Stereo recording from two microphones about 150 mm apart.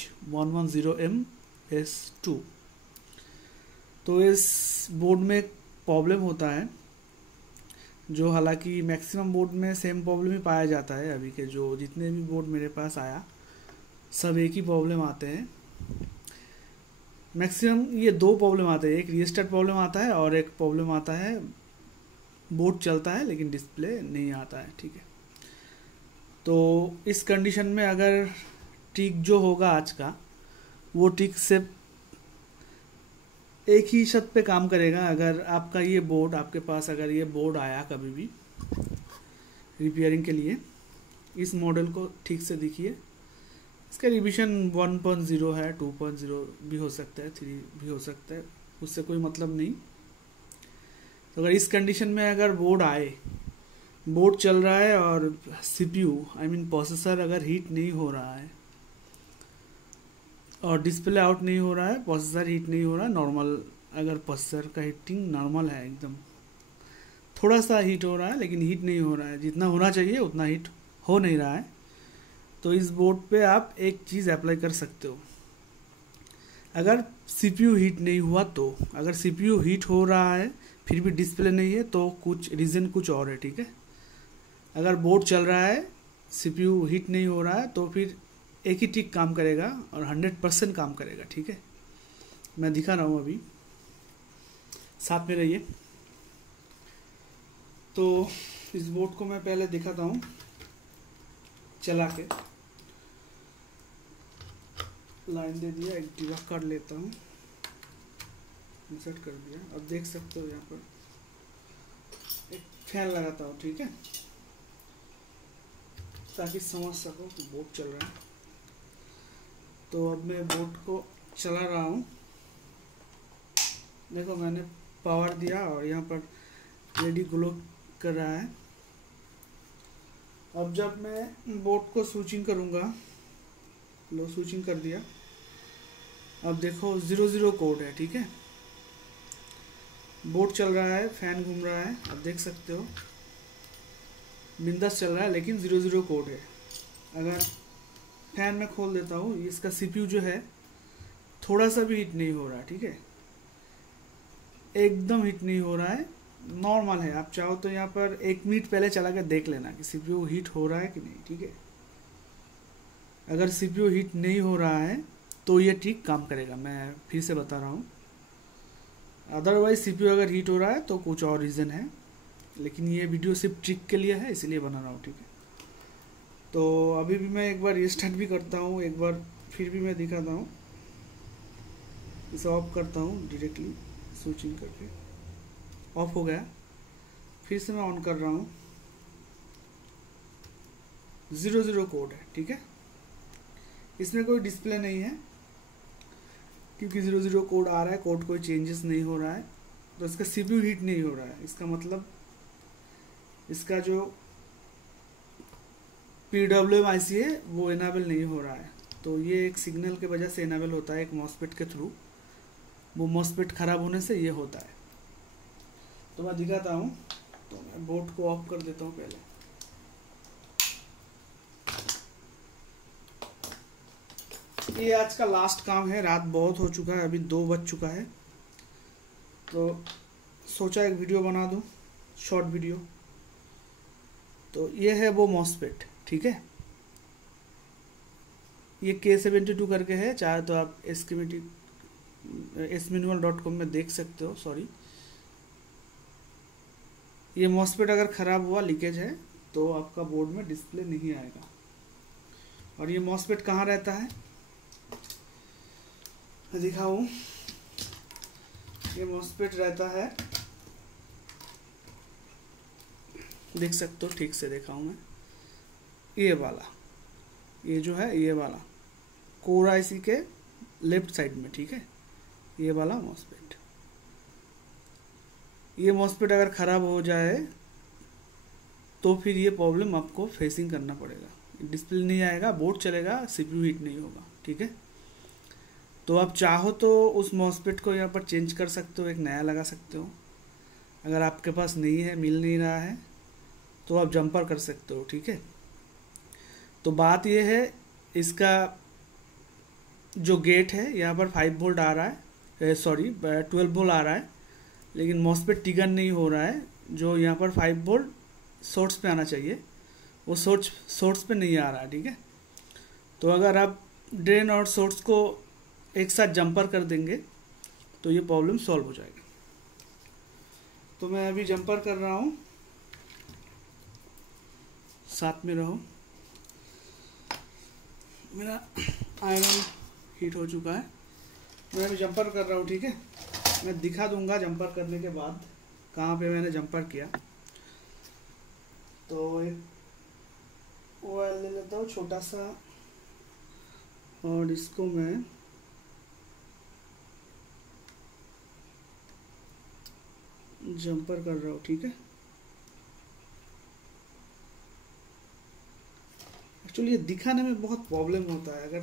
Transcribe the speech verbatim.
One one zero M S to. तो इस board में एक प्रॉब्लम होता है जो हालांकि मैक्सिमम बोर्ड में सेम प्रॉब्लम ही पाया जाता है। अभी के जो जितने भी बोर्ड मेरे पास आया सब एक ही प्रॉब्लम आते हैं। मैक्सिमम ये दो प्रॉब्लम आते हैं, एक रीस्टार्ट प्रॉब्लम आता है और एक प्रॉब्लम आता है बोर्ड चलता है लेकिन डिस्प्ले नहीं आता है। ठीक है, तो इस कंडीशन में अगर टिक जो होगा आज का वो टिक सिर्फ एक ही छत पे काम करेगा। अगर आपका ये बोर्ड आपके पास अगर ये बोर्ड आया कभी भी रिपेयरिंग के लिए, इस मॉडल को ठीक से देखिए, इसका रिविजन वन पॉइंट ज़ीरो है, टू पॉइंट ज़ीरो भी हो सकता है, थ्री भी हो सकता है, उससे कोई मतलब नहीं। तो अगर इस कंडीशन में अगर बोर्ड आए, बोर्ड चल रहा है और सीपीयू आई मीन प्रोसेसर अगर हीट नहीं हो रहा है और डिस्प्ले आउट नहीं हो रहा है, प्रोसेसर हीट नहीं हो रहा है, नॉर्मल अगर प्रोसेसर का हीटिंग नॉर्मल है, एकदम थोड़ा सा हीट हो रहा है लेकिन हीट नहीं हो रहा है, जितना होना चाहिए उतना हीट हो नहीं रहा है, तो इस बोर्ड पे आप एक चीज़ अप्लाई कर सकते हो। अगर सीपीयू हीट नहीं हुआ तो, अगर सीपीयू हीट हो रहा है फिर भी डिस्प्ले नहीं है तो कुछ रीज़न कुछ और है। ठीक है, अगर बोर्ड चल रहा है सीपीयू हीट नहीं हो रहा है तो फिर एक ही टिक काम करेगा और हंड्रेड परसेंट काम करेगा। ठीक है, मैं दिखा रहा हूँ, अभी साथ में रहिए। तो इस बोर्ड को मैं पहले दिखाता हूँ चला के, लाइन दे दिया, एक डिबग कर लेता हूँ, इंसर्ट कर दिया, अब देख सकते हो यहाँ पर एक फैन लगाता हूँ। ठीक है, ताकि समझ सको कि बोर्ड चल रहा है। तो अब मैं बोर्ड को चला रहा हूँ, देखो मैंने पावर दिया और यहाँ पर एलईडी ग्लो कर रहा है। अब जब मैं बोर्ड को स्विचिंग करूँगा, लो स्विचिंग कर दिया, अब देखो ज़ीरो ज़ीरो कोड है। ठीक है, बोर्ड चल रहा है, फैन घूम रहा है, आप देख सकते हो बिंदास चल रहा है लेकिन ज़ीरो ज़ीरो कोड है। अगर फैन में खोल देता हूँ, इसका सीपीयू जो है थोड़ा सा भी हीट नहीं हो रहा है। ठीक है, एकदम हीट नहीं हो रहा है, नॉर्मल है। आप चाहो तो यहाँ पर एक मिनट पहले चला के देख लेना कि सीपीयू हीट हो रहा है कि नहीं। ठीक है, अगर सीपीयू हीट नहीं हो रहा है तो ये ठीक काम करेगा, मैं फिर से बता रहा हूँ। अदरवाइज सीपीयू अगर हीट हो रहा है तो कुछ और रीज़न है, लेकिन ये वीडियो सिर्फ ट्रिक के लिए है इसलिए बना रहा हूँ। ठीक है, तो अभी भी मैं एक बार रीस्टार्ट भी करता हूँ, एक बार फिर भी मैं दिखाता हूँ, इसे ऑफ करता हूँ डायरेक्टली स्विचिंग करके, ऑफ हो गया, फिर से मैं ऑन कर रहा हूँ। ज़ीरो ज़ीरो कोड है, ठीक है। इसमें कोई डिस्प्ले नहीं है क्योंकि ज़ीरो ज़ीरो कोड आ रहा है, कोड कोई चेंजेस नहीं हो रहा है, तो इसका सीपीयू हीट नहीं हो रहा है। इसका मतलब इसका जो पीडब्ल्यूएम आईसी है वो इनेबल नहीं हो रहा है। तो ये एक सिग्नल के वजह से इनेबल होता है एक मॉसफेट के थ्रू, वो मॉसफेट ख़राब होने से ये होता है। तो मैं दिखाता हूँ, तो मैं बोर्ड को ऑफ कर देता हूँ पहले। ये आज का लास्ट काम है, रात बहुत हो चुका है, अभी दो बज चुका है, तो सोचा एक वीडियो बना दूँ, शॉर्ट वीडियो। तो ये है वो मॉसफेट, ठीक है। ये के सेवेंटी टू करके है, चाहे तो आप एस्कीमेटिक एस मिनिमल डॉट कॉम में देख सकते हो। सॉरी, ये मॉसफेट अगर ख़राब हुआ, लीकेज है, तो आपका बोर्ड में डिस्प्ले नहीं आएगा। और ये मॉसफेट कहाँ रहता है मैं दिखाऊं। ये मॉसफेट रहता है, देख सकते हो, ठीक से दिखाऊं मैं, ये वाला, ये जो है ये वाला कोर आईसी के लेफ्ट साइड में, ठीक है, ये वाला मॉसफेट। ये मॉसफेट अगर ख़राब हो जाए तो फिर ये प्रॉब्लम आपको फेसिंग करना पड़ेगा। डिस्प्ले नहीं आएगा, बोर्ड चलेगा, सीपीयू हीट नहीं होगा, ठीक है। तो आप चाहो तो उस मॉसफेट को यहाँ पर चेंज कर सकते हो, एक नया लगा सकते हो। अगर आपके पास नहीं है, मिल नहीं रहा है, तो आप जंपर कर सकते हो, ठीक है। तो बात ये है, इसका जो गेट है यहाँ पर फाइव वोल्ट आ रहा है, सॉरी ट्वेल्व वोल्ट आ रहा है, लेकिन मॉसफेट ट्रिगर नहीं हो रहा है। जो यहाँ पर फाइव वोल्ट सोर्स पे आना चाहिए, वो सोर्स सोर्स पे नहीं आ रहा है, ठीक है। तो अगर आप ड्रेन और सोर्स को एक साथ जंपर कर देंगे तो ये प्रॉब्लम सॉल्व हो जाएगी। तो मैं अभी जंपर कर रहा हूँ, साथ में रहो। मेरा आयरन हीट हो चुका है, मैं अभी जंपर कर रहा हूँ, ठीक है। मैं दिखा दूंगा जंपर करने के बाद कहाँ पे मैंने जंपर किया। तो एक ऑयल ले लेता हूँ छोटा सा, और इसको मैं जंपर कर रहा हूँ, ठीक है। एक्चुअली ये दिखाने में बहुत प्रॉब्लम होता है, अगर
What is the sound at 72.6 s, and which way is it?
Speech, 80° right.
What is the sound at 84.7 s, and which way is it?
Speech, 75° right (ahead or behind).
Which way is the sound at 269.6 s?
75° right (ahead or behind).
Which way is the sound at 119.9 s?
65° right (ahead or behind).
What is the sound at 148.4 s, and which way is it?
Speech, 80° right.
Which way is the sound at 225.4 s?
75° right (ahead or behind).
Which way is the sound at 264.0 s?
60° right (ahead or behind).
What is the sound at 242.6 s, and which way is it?
Speech, 65° right (ahead or behind).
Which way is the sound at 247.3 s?
65° right (ahead or behind).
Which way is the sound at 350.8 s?
70° right (ahead or behind).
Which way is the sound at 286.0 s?
70° right (ahead or behind).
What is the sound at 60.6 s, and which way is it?
Speech, 65° right (ahead or behind).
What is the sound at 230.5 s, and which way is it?
Speech, 75° right (ahead or behind).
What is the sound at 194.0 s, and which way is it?
Speech, 85° right.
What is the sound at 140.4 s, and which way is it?
Speech, 70° right (ahead or behind).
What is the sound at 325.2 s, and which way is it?
Speech, 70° right (ahead or behind).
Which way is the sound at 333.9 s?
80° right.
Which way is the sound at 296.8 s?
70° right (ahead or behind).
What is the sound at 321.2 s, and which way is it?
Speech, 70° right (ahead or behind).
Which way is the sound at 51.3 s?
60° right (ahead or behind).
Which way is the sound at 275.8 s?
75° right (ahead or behind).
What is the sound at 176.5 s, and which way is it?
Speech, 70° right (ahead or behind).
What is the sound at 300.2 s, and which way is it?
Speech, 65° right (ahead or behind).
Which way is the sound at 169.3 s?
70° right (ahead or behind).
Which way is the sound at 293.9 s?
70° right (ahead or behind).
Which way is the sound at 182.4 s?
85° right.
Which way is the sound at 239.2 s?
55° right (ahead or behind).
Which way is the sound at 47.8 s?
60° right (ahead or behind).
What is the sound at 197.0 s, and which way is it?
Speech, 90° right.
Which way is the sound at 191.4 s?
90° right.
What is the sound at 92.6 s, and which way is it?
Speech, 75° right (ahead or behind).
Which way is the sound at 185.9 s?
85° right.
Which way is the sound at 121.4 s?
75° right (ahead or behind).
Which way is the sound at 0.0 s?
50° right (ahead or behind).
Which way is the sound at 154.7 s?
70° right (ahead or behind).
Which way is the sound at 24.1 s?
65° right (ahead or behind).